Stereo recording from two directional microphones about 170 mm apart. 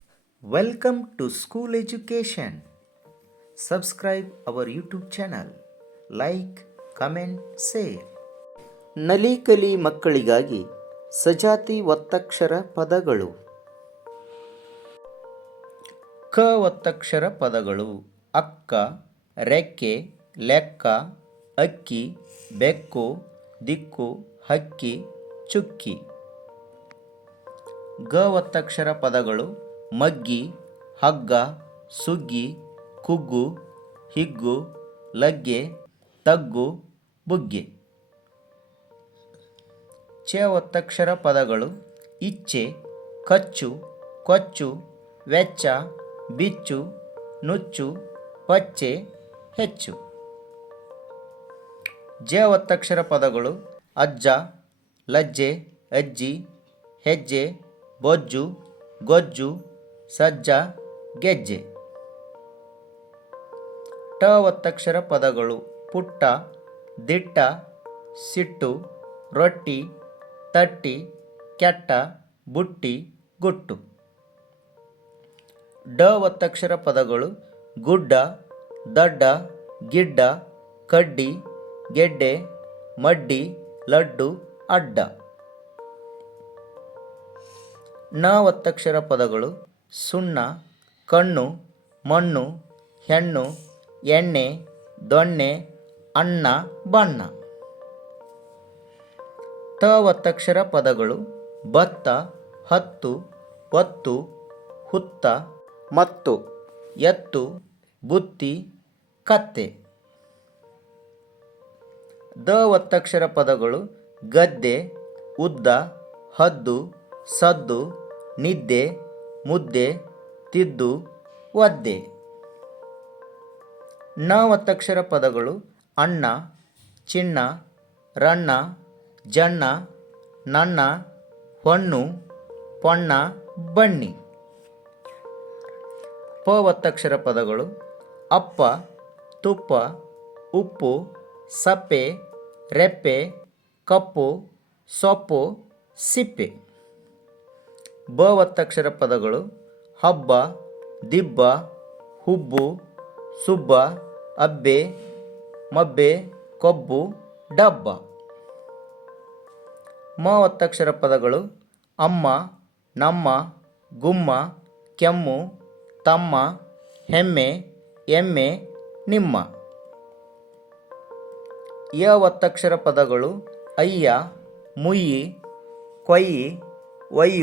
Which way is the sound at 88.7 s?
30° right (ahead or behind).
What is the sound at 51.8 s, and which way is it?
Speech, 25° right (ahead or behind).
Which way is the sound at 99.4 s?
25° right (ahead or behind).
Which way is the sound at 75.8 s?
30° right (ahead or behind).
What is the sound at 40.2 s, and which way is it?
Speech, 25° right (ahead or behind).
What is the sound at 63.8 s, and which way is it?
Speech, 30° right (ahead or behind).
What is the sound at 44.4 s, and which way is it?
Speech, 25° right (ahead or behind).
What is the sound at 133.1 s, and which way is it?
Speech, 30° right (ahead or behind).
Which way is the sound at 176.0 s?
15° right (ahead or behind).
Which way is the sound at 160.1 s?
25° right (ahead or behind).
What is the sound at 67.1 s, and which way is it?
Speech, 30° right (ahead or behind).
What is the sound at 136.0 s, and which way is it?
Speech, 25° right (ahead or behind).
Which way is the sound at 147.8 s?
25° right (ahead or behind).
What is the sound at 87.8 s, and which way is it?
Music, 25° right (ahead or behind).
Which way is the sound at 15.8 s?
25° right (ahead or behind).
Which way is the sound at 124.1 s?
20° right (ahead or behind).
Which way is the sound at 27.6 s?
25° right (ahead or behind).